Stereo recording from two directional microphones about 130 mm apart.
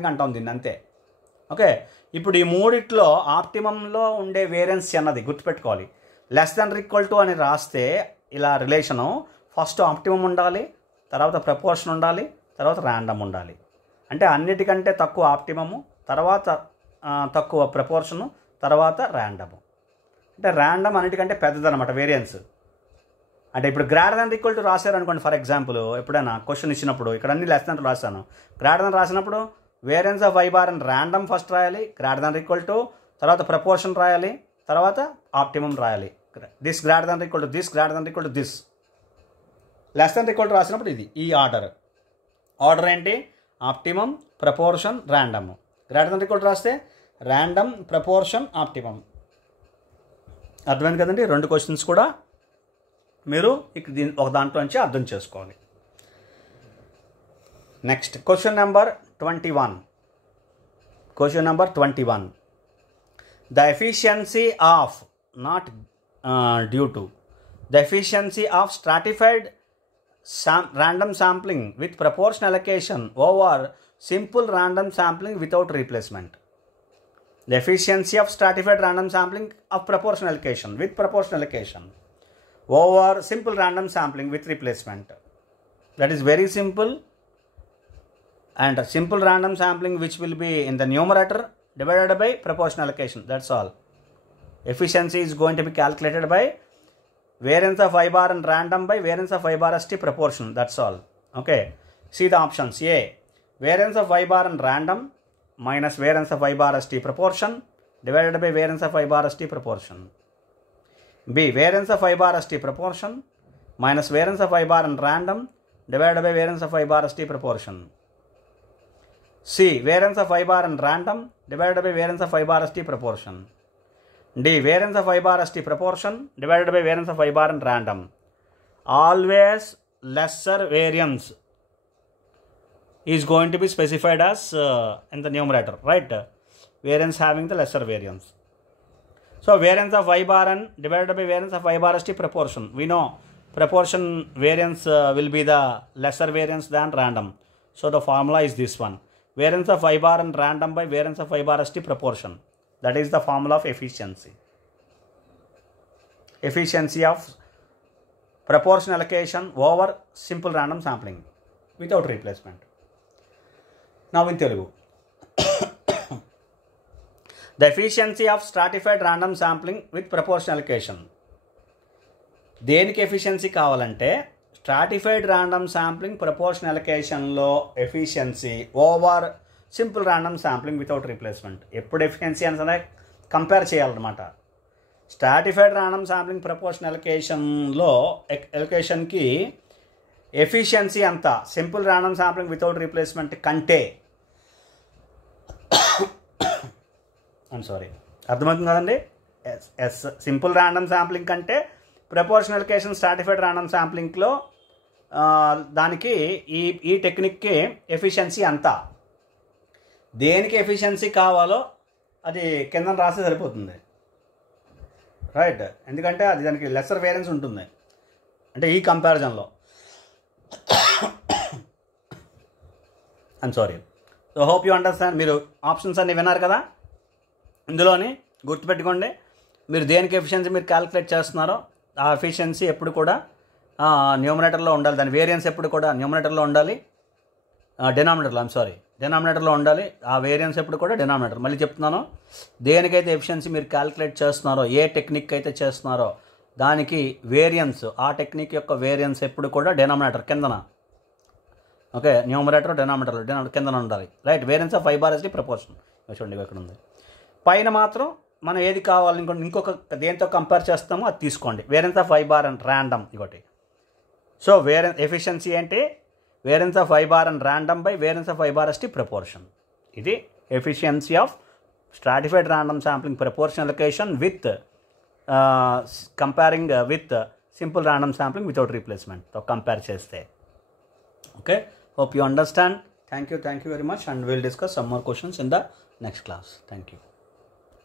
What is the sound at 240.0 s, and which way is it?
Speech, 30° left (ahead or behind).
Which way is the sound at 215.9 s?
25° left (ahead or behind).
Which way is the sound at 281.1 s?
35° left (ahead or behind).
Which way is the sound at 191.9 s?
25° left (ahead or behind).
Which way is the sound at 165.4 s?
30° left (ahead or behind).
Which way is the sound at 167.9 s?
30° left (ahead or behind).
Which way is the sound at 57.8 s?
35° left (ahead or behind).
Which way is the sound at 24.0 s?
20° left (ahead or behind).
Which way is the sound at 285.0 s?
50° left (ahead or behind).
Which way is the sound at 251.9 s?
30° left (ahead or behind).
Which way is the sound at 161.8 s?
35° left (ahead or behind).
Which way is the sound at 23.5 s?
20° left (ahead or behind).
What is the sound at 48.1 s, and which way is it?
Speech, 45° left (ahead or behind).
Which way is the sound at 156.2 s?
25° left (ahead or behind).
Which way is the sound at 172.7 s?
35° left (ahead or behind).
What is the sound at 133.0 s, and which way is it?
Speech, 50° left (ahead or behind).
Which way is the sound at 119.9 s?
30° left (ahead or behind).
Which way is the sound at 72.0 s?
35° left (ahead or behind).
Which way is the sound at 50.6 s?
25° left (ahead or behind).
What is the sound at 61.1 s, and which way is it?
Speech, 25° left (ahead or behind).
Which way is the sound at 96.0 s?
25° left (ahead or behind).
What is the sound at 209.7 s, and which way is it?
Speech, 35° left (ahead or behind).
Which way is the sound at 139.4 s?
45° left (ahead or behind).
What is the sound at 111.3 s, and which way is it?
A man's voice, 30° left (ahead or behind).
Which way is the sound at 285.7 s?
30° left (ahead or behind).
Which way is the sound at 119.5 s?
30° left (ahead or behind).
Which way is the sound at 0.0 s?
35° left (ahead or behind).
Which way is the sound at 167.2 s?
30° left (ahead or behind).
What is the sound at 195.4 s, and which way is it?
Cough, 40° left (ahead or behind).